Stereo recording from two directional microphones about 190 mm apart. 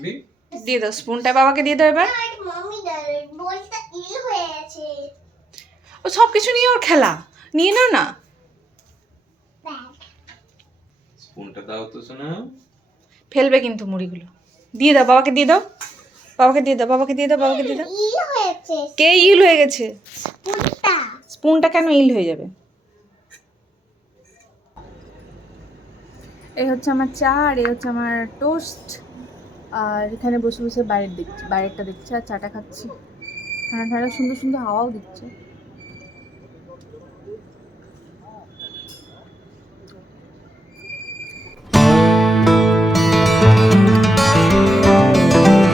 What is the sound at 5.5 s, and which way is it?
Speech, centre (ahead or behind).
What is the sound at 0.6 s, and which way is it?
A child's voice, centre (ahead or behind).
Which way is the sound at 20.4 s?
30° left (ahead or behind).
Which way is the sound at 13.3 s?
Centre (ahead or behind).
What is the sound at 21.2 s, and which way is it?
A child's voice, centre (ahead or behind).